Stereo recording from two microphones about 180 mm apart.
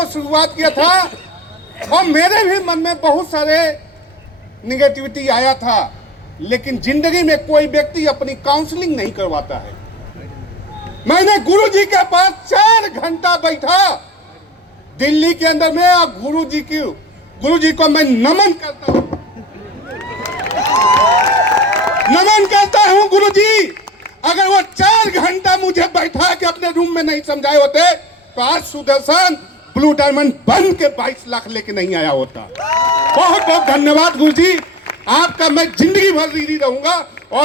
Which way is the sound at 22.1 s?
35° left (ahead or behind).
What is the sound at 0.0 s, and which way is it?
A man's voice, 30° left (ahead or behind).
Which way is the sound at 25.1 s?
35° left (ahead or behind).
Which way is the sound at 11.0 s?
35° left (ahead or behind).